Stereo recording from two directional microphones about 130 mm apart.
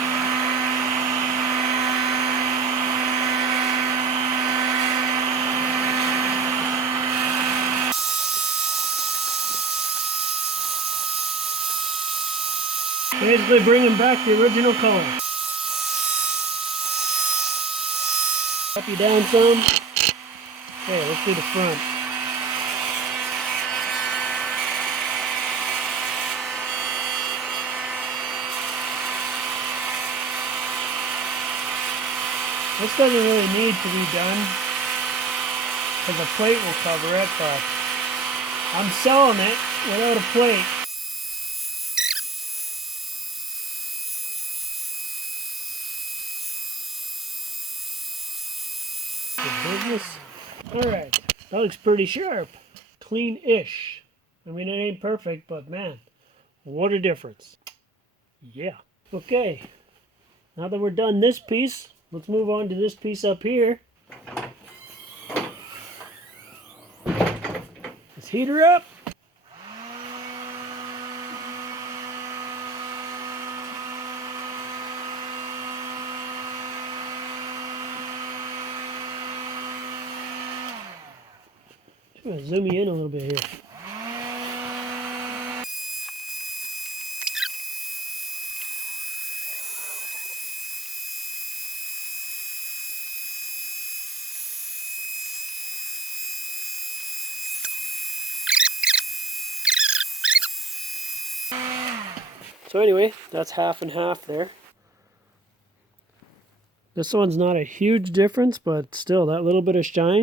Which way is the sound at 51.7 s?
45° right (ahead or behind).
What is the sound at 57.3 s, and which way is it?
Speech, 30° right (ahead or behind).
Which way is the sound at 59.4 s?
40° right (ahead or behind).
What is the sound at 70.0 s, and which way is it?
Vacuum cleaner, 40° right (ahead or behind).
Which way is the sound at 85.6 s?
Centre (ahead or behind).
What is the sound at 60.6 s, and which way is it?
Speech, 25° right (ahead or behind).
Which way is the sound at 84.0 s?
25° right (ahead or behind).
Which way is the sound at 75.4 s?
25° right (ahead or behind).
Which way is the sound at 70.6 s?
30° right (ahead or behind).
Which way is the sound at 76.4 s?
25° right (ahead or behind).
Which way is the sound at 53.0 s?
40° right (ahead or behind).